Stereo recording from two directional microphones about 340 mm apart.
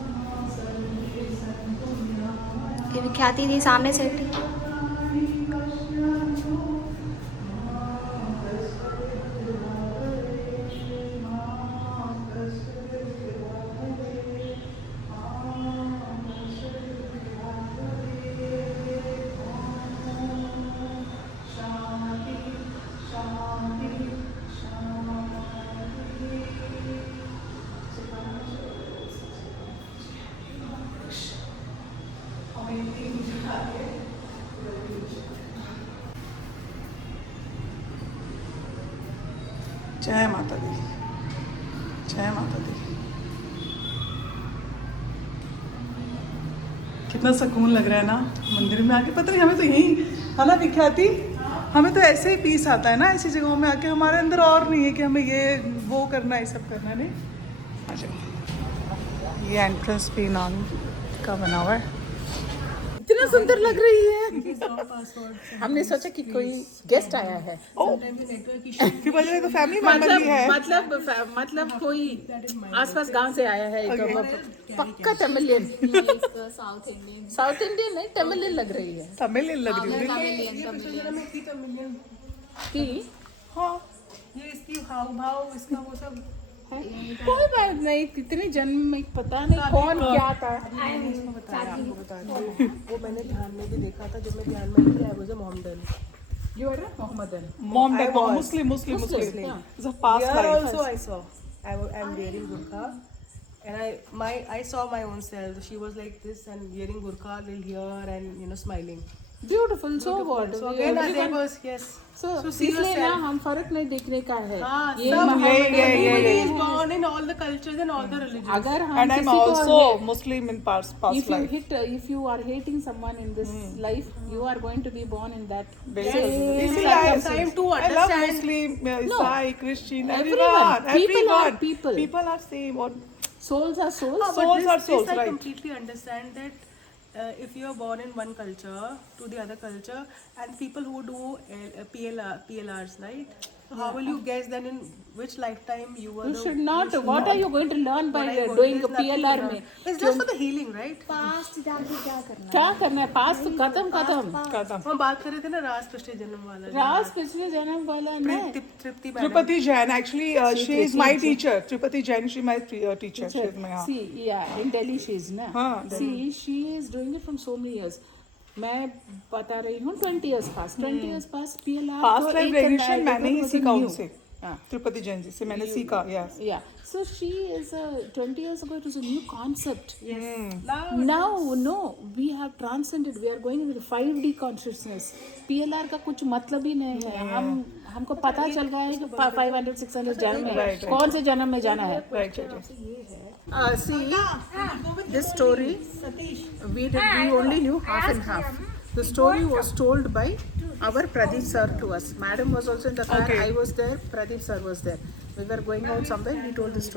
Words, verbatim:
ये ख्याति थी सामने से जय माता दी, जय माता दी। कितना सुकून लग रहा है ना मंदिर में आके। पता नहीं हमें तो यही है ना विख्याति, हमें तो ऐसे ही पीस आता है ना ऐसी जगहों में आके। हमारे अंदर और नहीं है कि हमें ये वो करना है सब करना नहीं। आ जाओ। ये एंट्रेंस भी नान का बना हुआ है, इतना सुंदर लग रही है। हमने सोचा कि कोई गेस्ट आया है। तो फैमिली मतलब है। मतलब मतलब कोई आसपास गांव से आया है। okay. पक्का Tamilian. South Indian south Indian नहीं, तमिलियन लग रही है। तमिलियन लग रही है। हाँ, ये इसकी हाव भाव इसका वो सब कोई बात नहीं। इतनी जन्म में पता नहीं कौन क्या था। वो मैंने ध्यान में भी देखा था जब मैं ध्यान में थी। I was a Mohammedan. You are a Mohammedan. Mohammedan Muslim Muslim Muslim. It's a past life. Also I saw I am wearing burqa and I my I saw my own self. She was like this and wearing burqa till here and you know smiling. Beautiful. So what? So again there was yes. So इसलिए ना हम फर्क नहीं देखने का है। ये everybody is born in all the cultures and all the religions. अगर हम and I'm also Muslim in past past life. If you hit, if you are hating someone in this life, you are going to be born in that. Time to understand. I love Muslim, Isai, Christian, everyone. People are people. People are same. Or souls are souls. Souls are souls. I completely understand that. Uh, if you are born in one culture to the other culture, and people who do uh, P L R, P L Rs, right? So how will you guess then in which lifetime you were? You the, should not. You what not. Are you going to learn by uh, doing a P L R? में? It's just for the healing, right? Past जान के क्या करना? क्या करना है? Past तो खत्म खत्म खत्म। हम बात कर रहे थे ना राज पिछले जन्म वाला। राज पिछले जन्म वाला नहीं। तृप्ति Tripati Jain actually uh, she is my teacher. Tripati Jain she my uh, teacher. She is my. See yeah in Delhi she is na. See she is doing it from so many years. मैं बता रही हूँ twenty years पास twenty years पास PLR past life radiation मैंने ही सीखा उनसे। त्रिपति जैन जी से मैंने सीखा। यस या so she is a twenty years ago it was a new concept. Now no we have transcended we are going with five D consciousness. PLR का कुछ मतलब ही नहीं है। हम हमको पता चल गया है कि फाइव हंड्रेड सिक्स हंड्रेड जन्म में कौन से जन्म में जाना है। Uh, see, this story we did, we only knew half and half. The story was told by our Pradeep sir to us. Madam was also in the car. Okay. I was there. Pradeep sir was there. We were going out somewhere. He told the story.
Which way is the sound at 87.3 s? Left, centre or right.
Right.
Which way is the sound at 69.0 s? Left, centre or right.
Centre.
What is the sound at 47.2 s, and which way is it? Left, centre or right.
A woman's voice, centre.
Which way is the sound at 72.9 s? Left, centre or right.
Centre.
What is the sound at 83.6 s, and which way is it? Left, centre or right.
Speech, centre.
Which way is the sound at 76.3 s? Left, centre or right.
Centre.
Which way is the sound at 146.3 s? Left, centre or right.
Centre.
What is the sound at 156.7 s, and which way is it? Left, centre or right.
A woman's voice, centre.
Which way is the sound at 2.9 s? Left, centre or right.
Centre.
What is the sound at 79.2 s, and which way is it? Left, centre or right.
Speech, centre.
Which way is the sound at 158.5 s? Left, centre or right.
Centre.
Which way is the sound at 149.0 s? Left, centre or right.
Centre.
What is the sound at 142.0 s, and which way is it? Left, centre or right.
A woman's voice, centre.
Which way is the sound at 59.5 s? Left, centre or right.
Centre.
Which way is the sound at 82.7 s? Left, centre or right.
Centre.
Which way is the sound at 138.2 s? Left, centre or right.
Centre.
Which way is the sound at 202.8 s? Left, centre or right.
Left.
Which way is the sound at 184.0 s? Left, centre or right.
Centre.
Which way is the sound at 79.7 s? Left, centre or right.
Centre.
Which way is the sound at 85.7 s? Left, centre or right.
Centre.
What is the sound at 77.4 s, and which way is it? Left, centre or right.
A woman's voice, centre.